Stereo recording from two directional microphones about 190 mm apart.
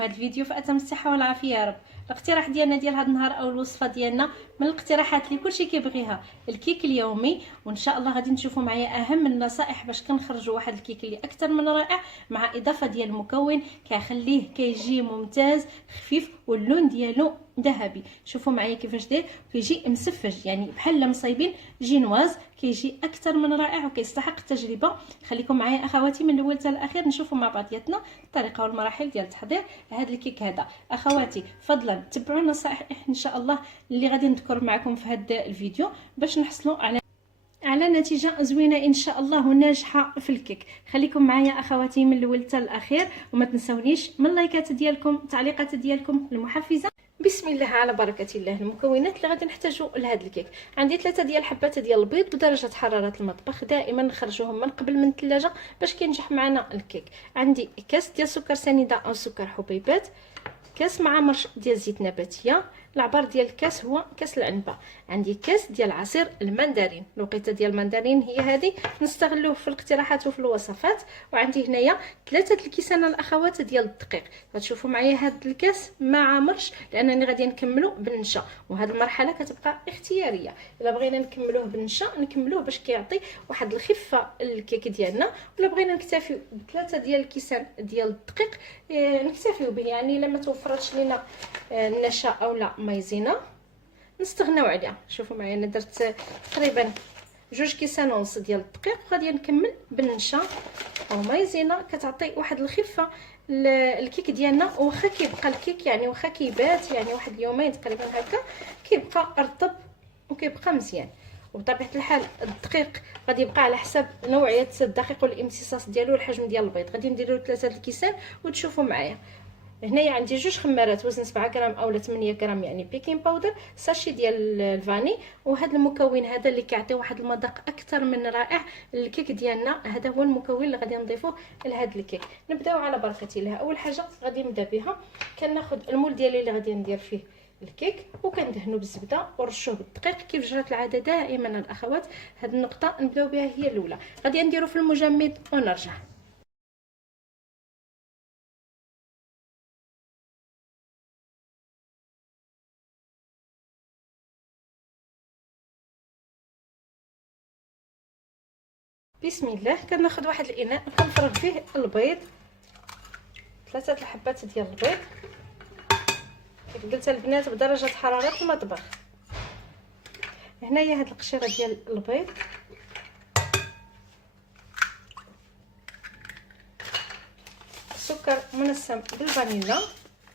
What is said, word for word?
هذا الفيديو فاتم الصحه والعافيه يا رب. الاقتراح ديالنا ديال هذا النهار او الوصفه ديالنا من الاقتراحات اللي كلشي كيبغيها، الكيك اليومي. وان شاء الله غادي نشوفوا معايا اهم النصائح باش كنخرجوا واحد الكيك اللي اكثر من رائع، مع اضافه ديال المكون كيخليه كيجي ممتاز خفيف واللون ديالو ذهبي. شوفوا معايا كيفاش داير، كيجي مسفج يعني بحال مصايبين جينواز، كيجي اكثر من رائع وكيستحق التجربه. خليكم معايا اخواتي من الاول حتى الاخير نشوفوا مع بعضياتنا الطريقه والمراحل ديال تحضير هذا الكيك هذا. اخواتي فضلا تبعوا النصائح ان شاء الله اللي غادي نذكر معكم في هذا الفيديو باش نحصلوا على على نتيجه زوينه ان شاء الله وناجحه في الكيك. خليكم معايا اخواتي من الاول حتى الاخير، وما تنسونيش من اللايكات ديالكم التعليقات ديالكم المحفزه. بسم الله على بركه الله. المكونات اللي غادي نحتاجو لهذا الكيك، عندي ثلاثه ديال الحبات ديال البيض بدرجه حراره المطبخ، دائما نخرجوهم من قبل من الثلاجه باش كينجح معنا الكيك. عندي كاس ديال سكر سنيده او سكر حبيبات، كاس مع مرش ديال زيت نباتيه، العبار ديال الكاس هو كاس العنبه، عندي كاس ديال عصير المندرين، الوقيته ديال المندرين هي هذه نستغلوه في الاقتراحات وفي الوصفات. وعندي هنايا ثلاثه الكيسان الاخوات ديال الدقيق. غتشوفوا معايا هذا الكاس مع مرش لانني غادي نكملو بالنشا، وهذه المرحله كتبقى اختياريه. الا بغينا نكملوه بالنشا نكملوه باش كيعطي واحد الخفه الكيك ديالنا، ولا بغينا نكتفيو بثلاثه ديال الكيسان ديال الدقيق نكتفيو به، يعني لما توفرتش لينا النشا اولا مايزينا نستغناو عليها. شوفوا معايا انا درت تقريبا جوج كيسان ونص ديال الدقيق، وغادي نكمل بالنشا او مايزينا كتعطي واحد الخفه الكيك ديالنا. واخا كيبقى الكيك يعني واخا كيبات يعني واحد اليومين تقريبا هكا كيبقى رطب وكيبقى مزيان. وبطبيعه الحال الدقيق غادي يبقى على حسب نوعيه الدقيق والامتصاص ديالو والحجم ديال البيض. غادي نديرو ثلاثه الكيسان وتشوفوا معايا. هنايا عندي جوج خمارات وزن سبعة غرام اولا ثمانية غرام يعني بيكين باودر، ساشي ديال الفاني، وهذا المكون هذا اللي كيعطي واحد المذاق اكثر من رائع للكيك ديالنا. هذا هو المكون اللي غادي نضيفوه لهذا الكيك. نبداو على بركه الله. اول حاجه غادي نبدا بها كناخذ المول ديالي اللي غادي ندير فيه الكيك وكندهنو بالزبده ورشوه بالدقيق كيف جرت العاده دائما الاخوات. هذه النقطه نبداو بها هي الاولى. غادي نديرو في المجمد ونرجع. بسم الله. كناخذ واحد الاناء كنفرغ فيه البيض، ثلاثه الحبات ديال البيض كيف قلت البنات بدرجه حراره المطبخ. هنايا هاد القشيره ديال البيض سكر منسم بالفانيلا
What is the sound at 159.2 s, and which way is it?
A woman's voice, 40° right (ahead or behind).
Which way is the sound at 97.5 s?
50° right (ahead or behind).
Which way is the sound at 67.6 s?
45° right (ahead or behind).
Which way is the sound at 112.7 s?
45° right (ahead or behind).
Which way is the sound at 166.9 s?
35° right (ahead or behind).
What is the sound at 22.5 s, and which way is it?
Speech, 35° right (ahead or behind).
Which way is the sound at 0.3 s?
30° right (ahead or behind).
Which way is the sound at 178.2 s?
40° right (ahead or behind).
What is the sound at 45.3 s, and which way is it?
A woman's voice, 35° right (ahead or behind).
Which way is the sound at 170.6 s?
35° right (ahead or behind).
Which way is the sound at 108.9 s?
50° right (ahead or behind).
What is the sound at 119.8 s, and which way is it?
A woman's voice, 40° right (ahead or behind).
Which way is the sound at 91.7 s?
45° right (ahead or behind).